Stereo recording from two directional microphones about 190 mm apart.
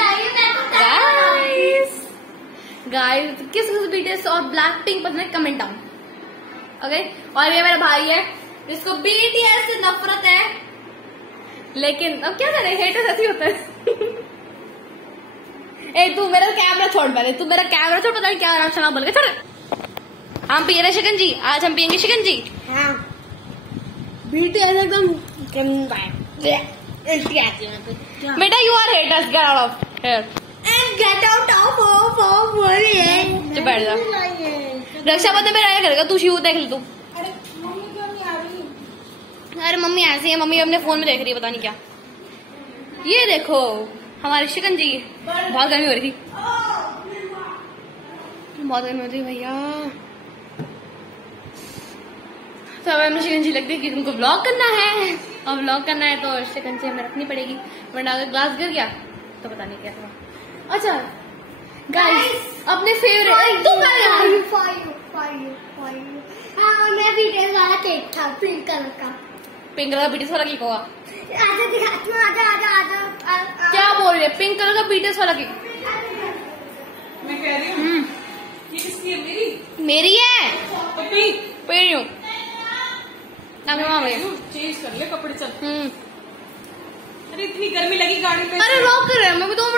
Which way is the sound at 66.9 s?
40° right (ahead or behind).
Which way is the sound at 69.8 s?
Centre (ahead or behind).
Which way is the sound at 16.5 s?
30° left (ahead or behind).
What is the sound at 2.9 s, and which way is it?
A woman's voice, centre (ahead or behind).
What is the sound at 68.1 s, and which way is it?
A child's voice, 65° right (ahead or behind).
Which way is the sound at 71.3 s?
60° right (ahead or behind).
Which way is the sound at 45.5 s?
Centre (ahead or behind).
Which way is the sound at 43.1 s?
Centre (ahead or behind).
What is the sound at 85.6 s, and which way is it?
A woman's voice, centre (ahead or behind).